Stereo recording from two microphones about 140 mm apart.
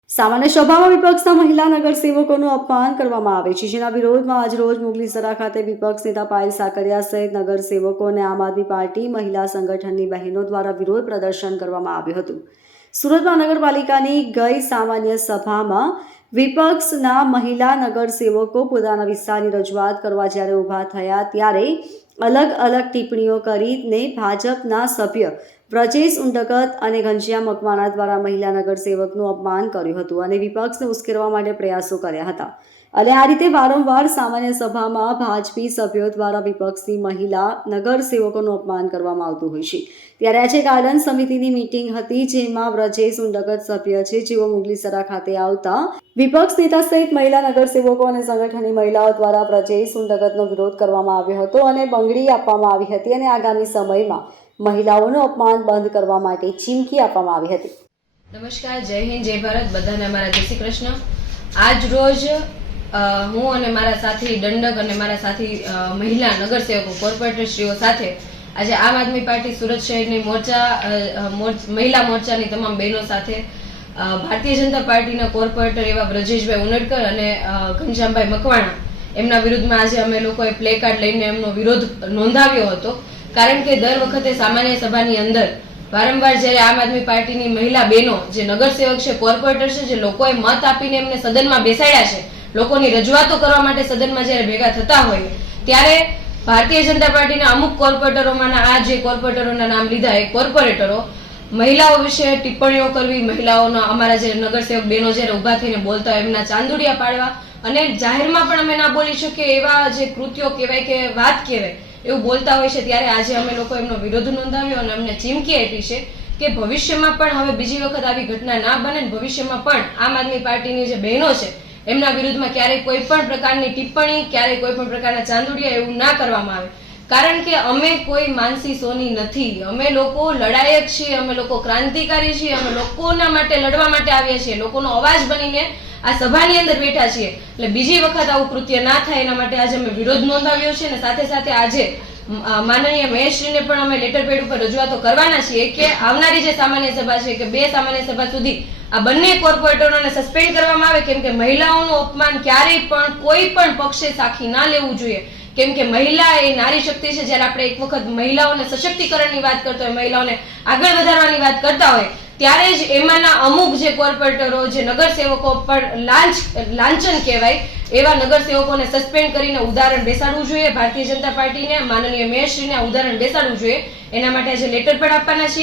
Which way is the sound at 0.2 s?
15° right (ahead or behind).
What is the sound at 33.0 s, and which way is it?
A woman's voice, 20° right (ahead or behind).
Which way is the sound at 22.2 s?
10° right (ahead or behind).